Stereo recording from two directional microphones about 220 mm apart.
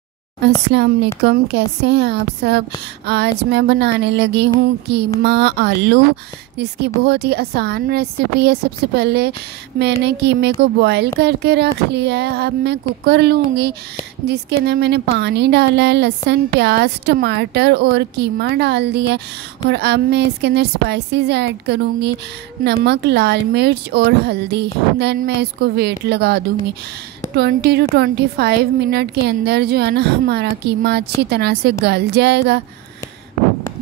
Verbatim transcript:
अस्सलाम वालेकुम, कैसे हैं आप सब। आज मैं बनाने लगी हूँ कीमा आलू, जिसकी बहुत ही आसान रेसिपी है। सबसे पहले मैंने कीमे को बॉईल करके रख लिया है। अब मैं कुकर लूँगी, जिसके अंदर मैंने पानी डाला है, लहसुन, प्याज, टमाटर और कीमा डाल दिया है। और अब मैं इसके अंदर स्पाइसेस ऐड करूँगी, नमक, लाल मिर्च और हल्दी। देन मैं इसको वेट लगा दूँगी। Twenty two twenty five minute के अंदर जो है ना हमारा कीमा अच्छी तरह से गल जाएगा।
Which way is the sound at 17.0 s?
50° right (ahead or behind).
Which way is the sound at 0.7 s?
50° right (ahead or behind).